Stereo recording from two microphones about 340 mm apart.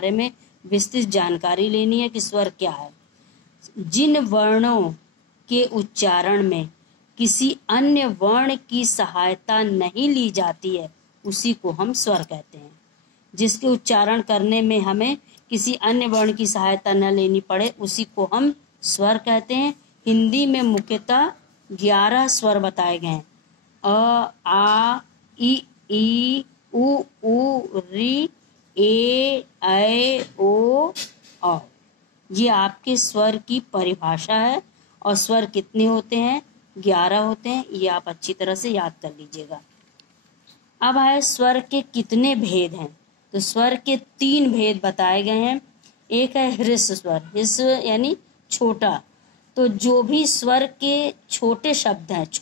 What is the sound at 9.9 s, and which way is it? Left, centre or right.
Speech, left.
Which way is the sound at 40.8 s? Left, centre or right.
Left.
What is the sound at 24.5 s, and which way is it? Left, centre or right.
Speech, centre.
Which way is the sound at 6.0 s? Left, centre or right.
Left.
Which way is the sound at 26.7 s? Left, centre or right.
Left.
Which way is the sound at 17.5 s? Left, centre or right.
Left.